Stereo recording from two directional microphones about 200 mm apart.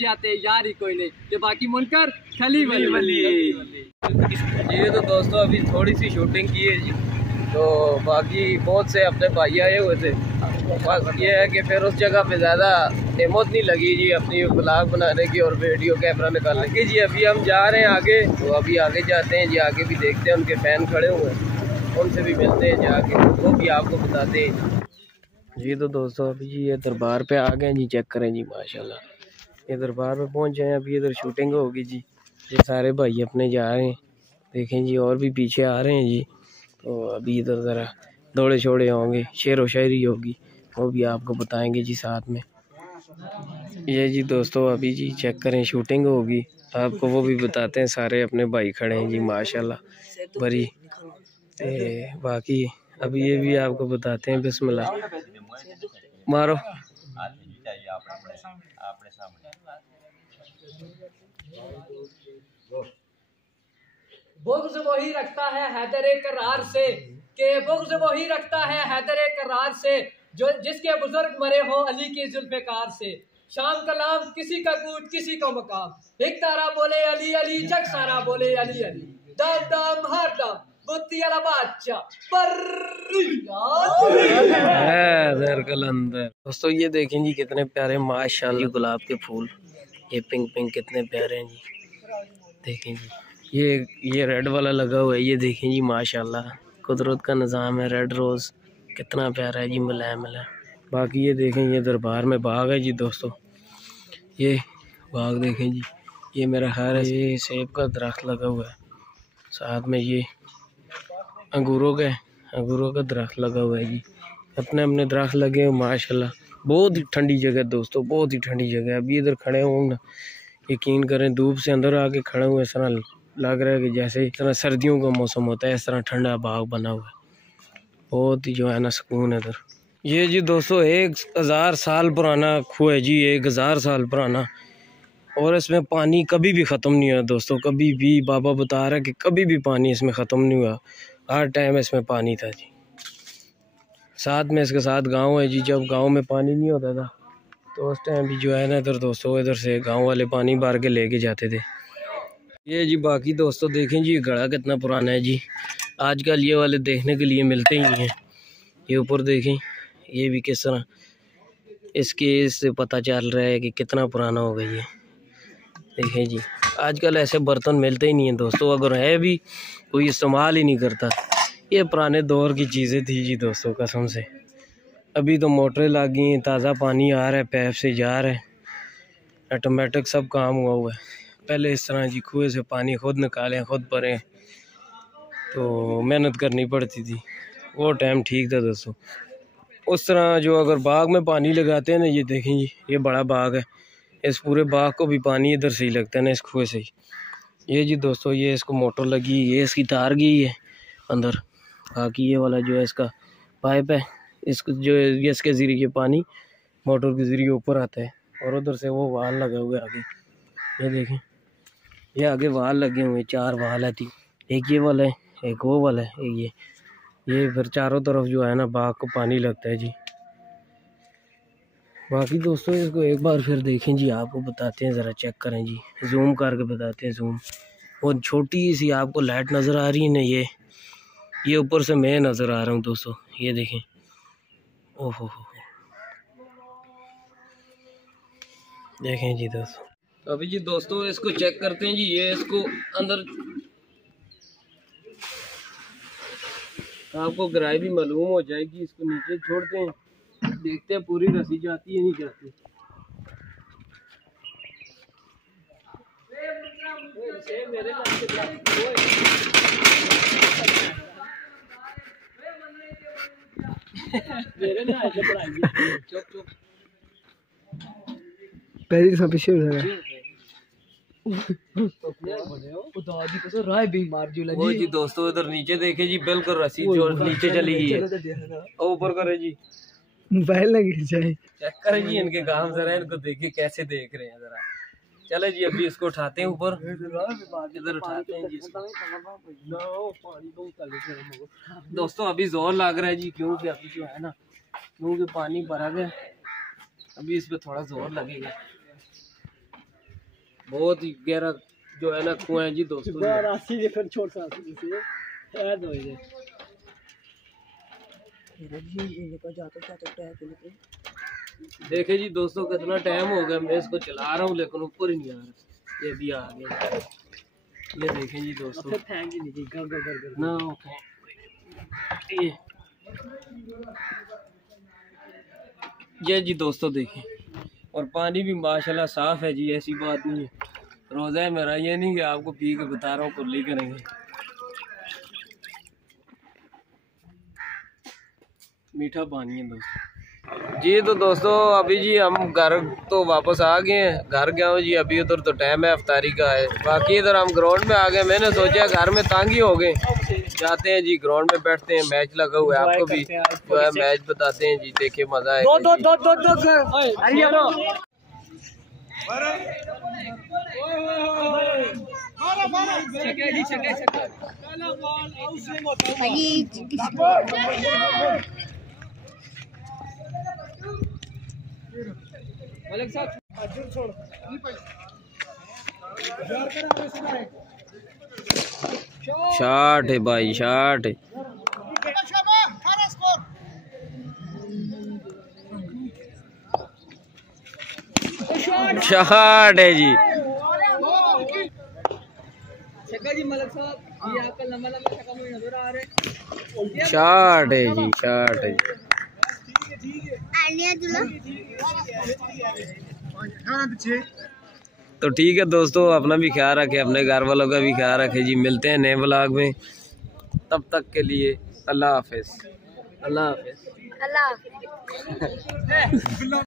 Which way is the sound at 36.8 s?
Centre (ahead or behind).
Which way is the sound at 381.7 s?
60° right (ahead or behind).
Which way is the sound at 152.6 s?
5° left (ahead or behind).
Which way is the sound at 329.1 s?
30° right (ahead or behind).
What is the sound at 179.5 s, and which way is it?
Speech, 5° right (ahead or behind).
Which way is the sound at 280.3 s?
5° right (ahead or behind).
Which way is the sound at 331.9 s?
25° right (ahead or behind).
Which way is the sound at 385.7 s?
50° left (ahead or behind).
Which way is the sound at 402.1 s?
50° left (ahead or behind).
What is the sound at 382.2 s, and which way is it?
Vehicle, 50° right (ahead or behind).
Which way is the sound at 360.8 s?
50° left (ahead or behind).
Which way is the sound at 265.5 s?
10° right (ahead or behind).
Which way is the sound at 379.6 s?
5° right (ahead or behind).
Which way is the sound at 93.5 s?
15° right (ahead or behind).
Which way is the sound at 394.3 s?
60° left (ahead or behind).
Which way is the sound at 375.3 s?
60° right (ahead or behind).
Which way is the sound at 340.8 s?
5° left (ahead or behind).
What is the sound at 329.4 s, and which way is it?
A man's voice, 10° right (ahead or behind).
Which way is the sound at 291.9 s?
Centre (ahead or behind).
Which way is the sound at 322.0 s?
10° right (ahead or behind).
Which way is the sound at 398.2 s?
15° right (ahead or behind).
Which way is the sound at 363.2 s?
60° left (ahead or behind).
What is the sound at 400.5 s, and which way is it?
A child's voice, 55° right (ahead or behind).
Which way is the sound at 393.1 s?
50° left (ahead or behind).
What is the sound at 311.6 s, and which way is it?
Speech, 5° right (ahead or behind).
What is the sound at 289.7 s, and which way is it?
Speech, 25° left (ahead or behind).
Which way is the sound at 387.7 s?
60° right (ahead or behind).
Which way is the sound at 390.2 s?
50° left (ahead or behind).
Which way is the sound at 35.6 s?
30° left (ahead or behind).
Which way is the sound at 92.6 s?
5° right (ahead or behind).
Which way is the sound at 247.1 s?
Centre (ahead or behind).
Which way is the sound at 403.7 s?
5° right (ahead or behind).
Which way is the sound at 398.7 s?
55° right (ahead or behind).